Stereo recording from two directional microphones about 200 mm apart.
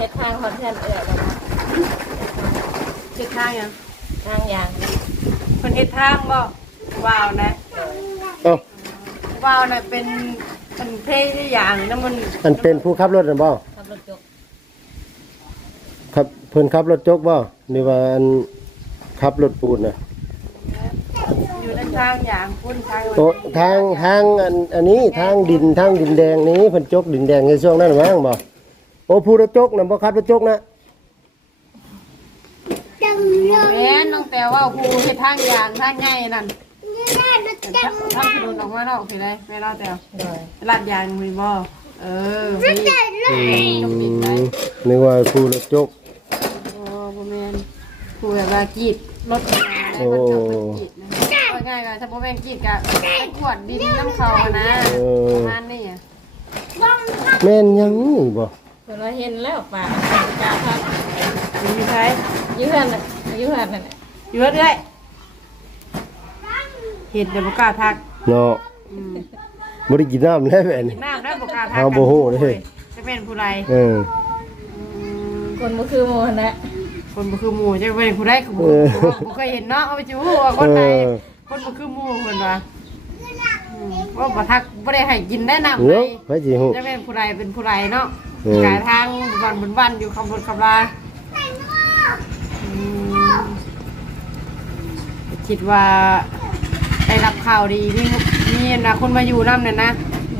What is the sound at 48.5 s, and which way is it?
Speech, 20° left (ahead or behind).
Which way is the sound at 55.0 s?
10° right (ahead or behind).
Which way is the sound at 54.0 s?
15° left (ahead or behind).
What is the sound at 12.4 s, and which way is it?
Speech, 5° right (ahead or behind).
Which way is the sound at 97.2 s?
15° left (ahead or behind).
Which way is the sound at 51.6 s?
15° left (ahead or behind).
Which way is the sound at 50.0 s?
15° left (ahead or behind).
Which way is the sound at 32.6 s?
40° left (ahead or behind).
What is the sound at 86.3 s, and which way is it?
Speech, centre (ahead or behind).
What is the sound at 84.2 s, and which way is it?
A woman's voice, 10° left (ahead or behind).